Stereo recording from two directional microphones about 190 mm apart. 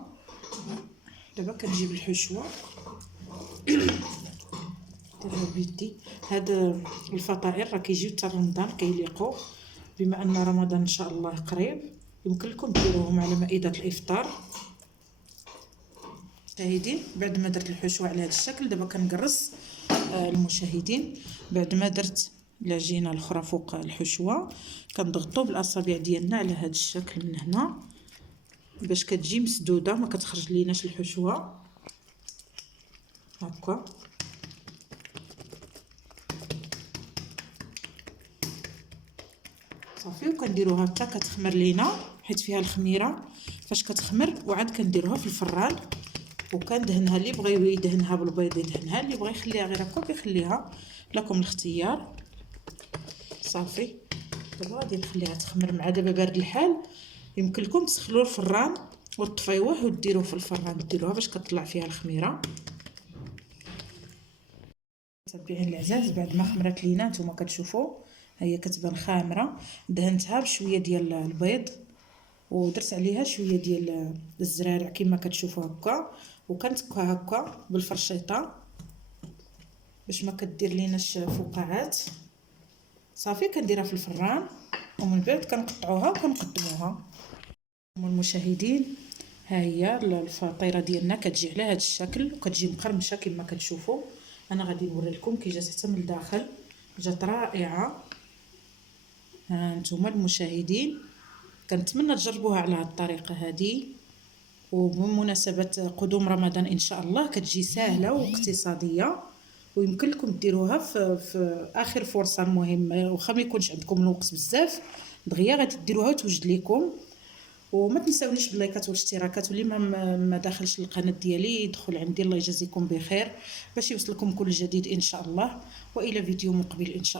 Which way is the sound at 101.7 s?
45° right (ahead or behind).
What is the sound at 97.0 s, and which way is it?
Speech, 60° right (ahead or behind).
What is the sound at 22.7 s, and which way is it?
Speech, 45° right (ahead or behind).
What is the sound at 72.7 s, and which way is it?
A woman's voice, 55° right (ahead or behind).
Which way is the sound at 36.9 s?
45° right (ahead or behind).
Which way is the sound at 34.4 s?
40° right (ahead or behind).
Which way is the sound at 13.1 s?
40° right (ahead or behind).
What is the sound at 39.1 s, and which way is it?
Speech, 60° right (ahead or behind).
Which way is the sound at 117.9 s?
55° right (ahead or behind).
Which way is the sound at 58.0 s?
35° right (ahead or behind).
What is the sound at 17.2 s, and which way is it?
Speech, 55° right (ahead or behind).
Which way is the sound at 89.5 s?
50° right (ahead or behind).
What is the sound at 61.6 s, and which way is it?
Speech, 50° right (ahead or behind).